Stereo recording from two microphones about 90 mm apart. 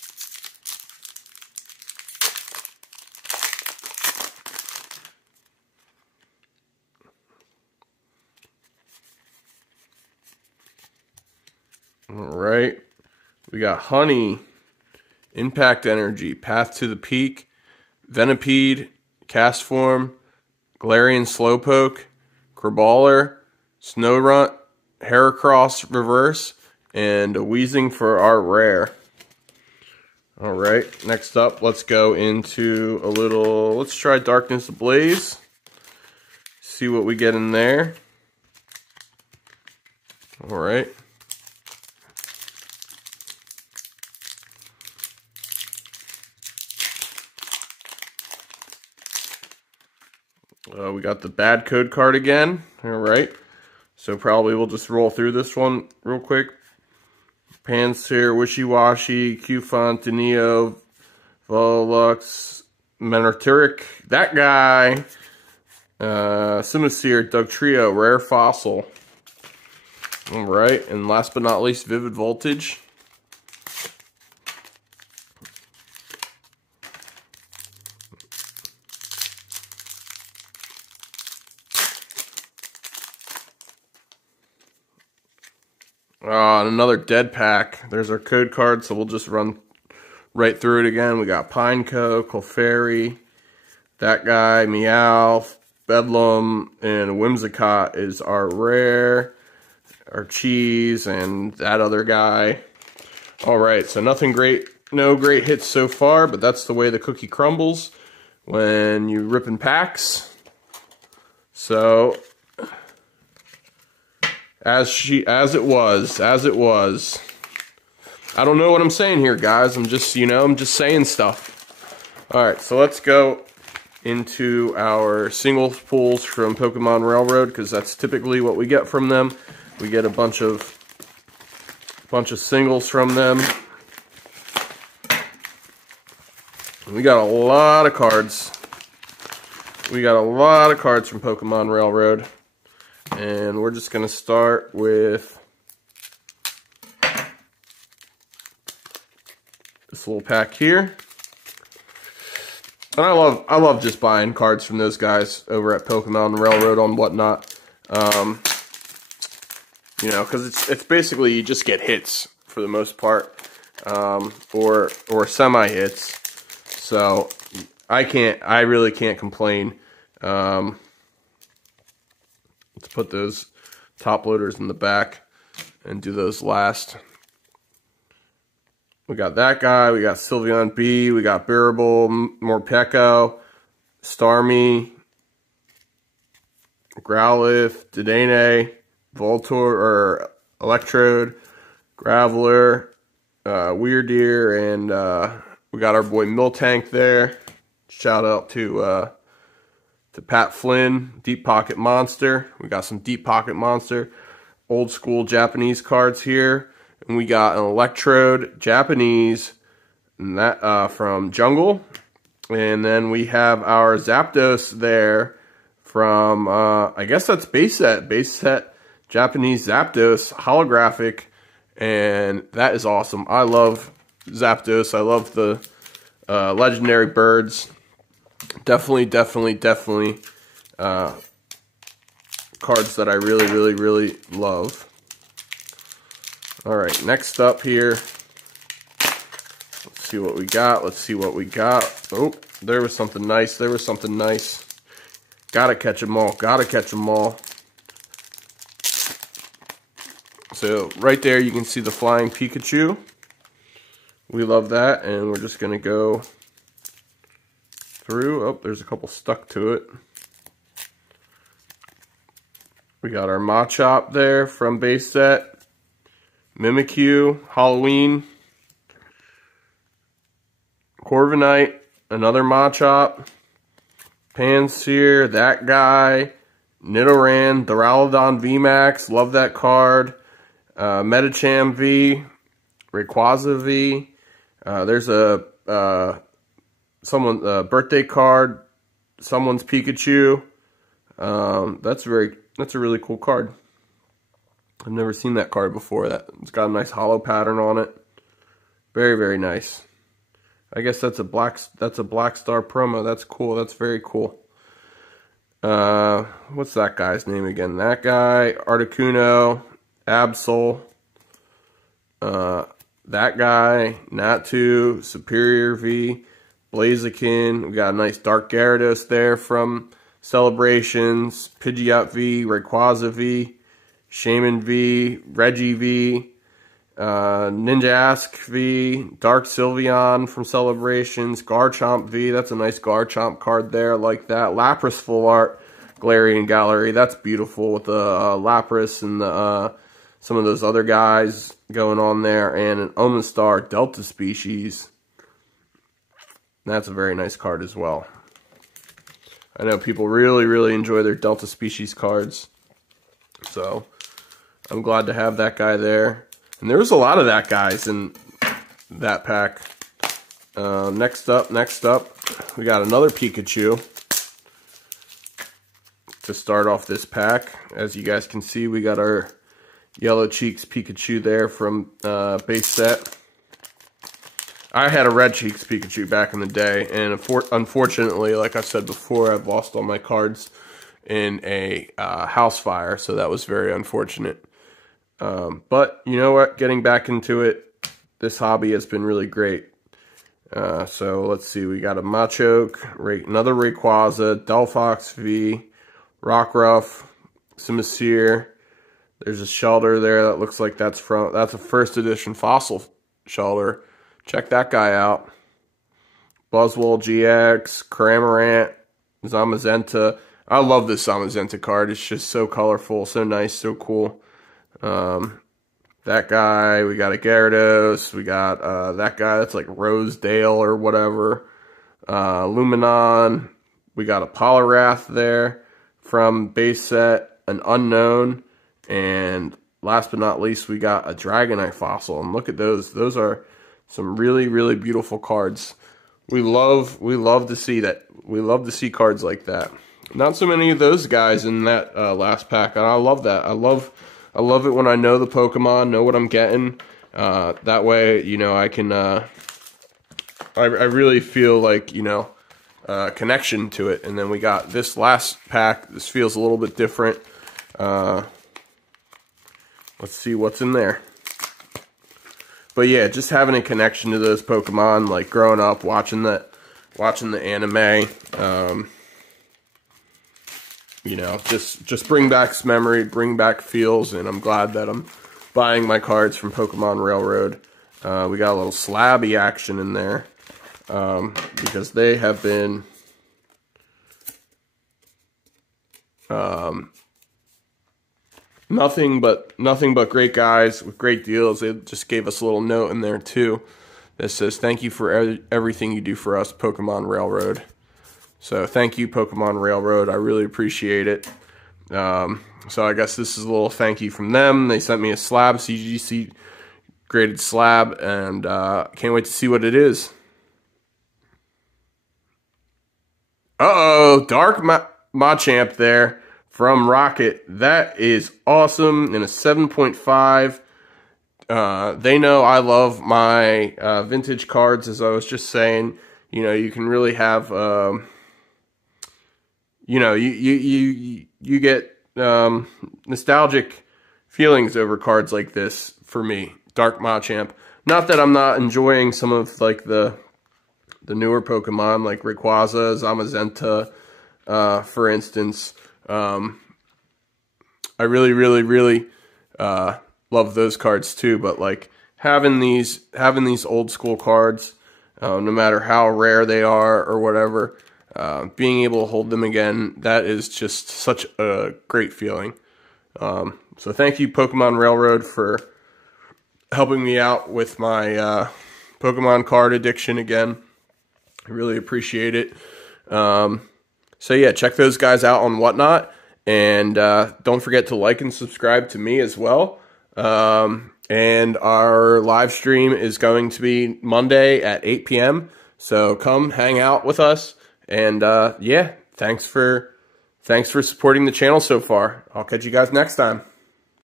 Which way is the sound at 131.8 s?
20° right (ahead or behind).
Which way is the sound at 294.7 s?
25° right (ahead or behind).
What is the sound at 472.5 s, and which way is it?
Speech, 25° right (ahead or behind).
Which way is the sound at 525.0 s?
20° left (ahead or behind).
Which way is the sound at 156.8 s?
80° left.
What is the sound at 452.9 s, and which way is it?
Speech, 5° right (ahead or behind).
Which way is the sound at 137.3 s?
Centre (ahead or behind).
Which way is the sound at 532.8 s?
10° right (ahead or behind).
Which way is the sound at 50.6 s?
10° right (ahead or behind).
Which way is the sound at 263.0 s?
25° right (ahead or behind).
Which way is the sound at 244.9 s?
Centre (ahead or behind).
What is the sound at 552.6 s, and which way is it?
Speech, 5° right (ahead or behind).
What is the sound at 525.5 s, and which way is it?
Speech, centre (ahead or behind).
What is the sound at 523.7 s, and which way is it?
Speech, 35° left (ahead or behind).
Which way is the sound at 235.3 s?
10° right (ahead or behind).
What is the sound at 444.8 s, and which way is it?
Speech, 25° left (ahead or behind).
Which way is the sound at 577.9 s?
15° left (ahead or behind).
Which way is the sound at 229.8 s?
25° right (ahead or behind).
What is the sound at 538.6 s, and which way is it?
Speech, 35° left (ahead or behind).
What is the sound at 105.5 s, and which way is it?
Speech, 75° left (ahead or behind).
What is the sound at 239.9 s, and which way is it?
Shuffling cards, 20° right (ahead or behind).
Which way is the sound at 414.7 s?
25° right (ahead or behind).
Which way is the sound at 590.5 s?
20° right (ahead or behind).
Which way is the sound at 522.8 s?
Centre (ahead or behind).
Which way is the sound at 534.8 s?
5° right (ahead or behind).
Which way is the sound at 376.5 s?
5° left (ahead or behind).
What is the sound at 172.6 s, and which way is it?
Speech, 25° left (ahead or behind).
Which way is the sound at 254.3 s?
30° right (ahead or behind).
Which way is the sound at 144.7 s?
30° right (ahead or behind).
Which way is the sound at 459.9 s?
25° right (ahead or behind).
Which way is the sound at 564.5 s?
20° left (ahead or behind).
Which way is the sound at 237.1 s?
35° right (ahead or behind).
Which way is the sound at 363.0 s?
60° right (ahead or behind).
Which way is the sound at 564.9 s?
40° left (ahead or behind).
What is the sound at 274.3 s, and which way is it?
Speech, 25° right (ahead or behind).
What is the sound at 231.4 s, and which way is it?
Crumpling, 5° left (ahead or behind).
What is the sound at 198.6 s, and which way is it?
Speech, centre (ahead or behind).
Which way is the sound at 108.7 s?
30° left (ahead or behind).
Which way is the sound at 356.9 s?
25° right (ahead or behind).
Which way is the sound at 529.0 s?
15° right (ahead or behind).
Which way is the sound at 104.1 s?
80° left.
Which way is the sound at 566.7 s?
10° right (ahead or behind).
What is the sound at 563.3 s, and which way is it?
Speech, 25° right (ahead or behind).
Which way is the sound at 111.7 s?
10° left (ahead or behind).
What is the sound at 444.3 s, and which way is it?
Speech, 40° left (ahead or behind).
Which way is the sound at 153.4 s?
25° left (ahead or behind).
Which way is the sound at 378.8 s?
25° right (ahead or behind).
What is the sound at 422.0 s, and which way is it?
Speech, 25° right (ahead or behind).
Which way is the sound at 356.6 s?
50° right (ahead or behind).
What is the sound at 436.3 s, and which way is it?
Speech, 90° left.